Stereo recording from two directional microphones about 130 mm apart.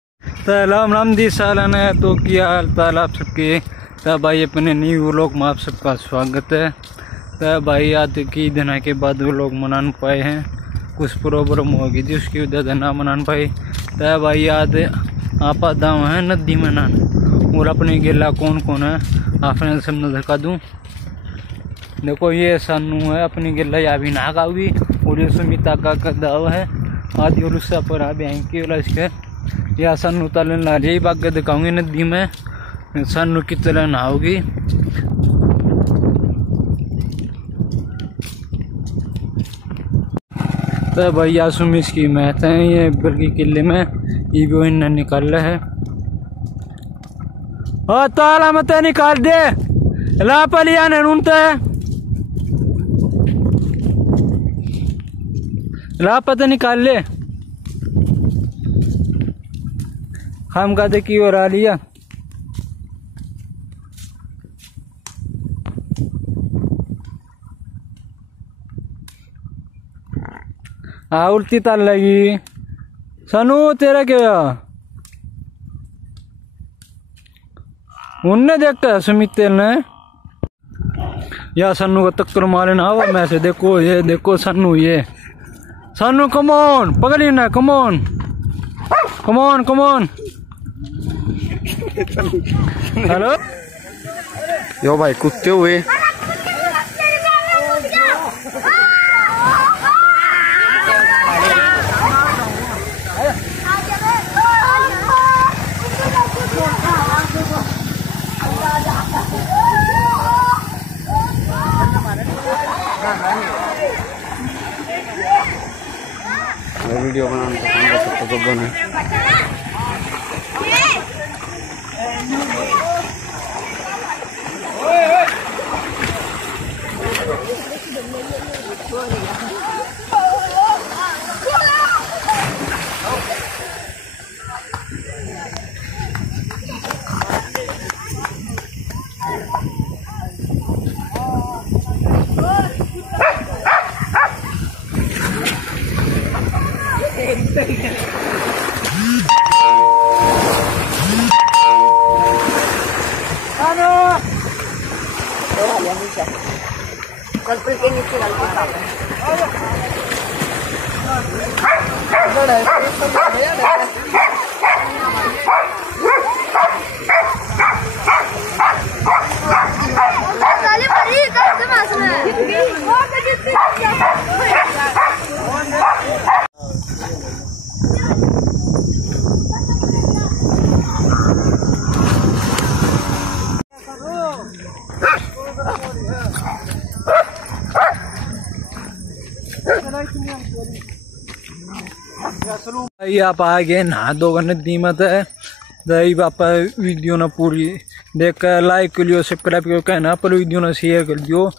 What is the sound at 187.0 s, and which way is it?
Bow-wow, 15° right (ahead or behind).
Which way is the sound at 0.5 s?
Centre (ahead or behind).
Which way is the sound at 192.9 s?
Centre (ahead or behind).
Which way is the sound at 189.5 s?
20° right (ahead or behind).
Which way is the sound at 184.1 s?
10° right (ahead or behind).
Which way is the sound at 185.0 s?
Centre (ahead or behind).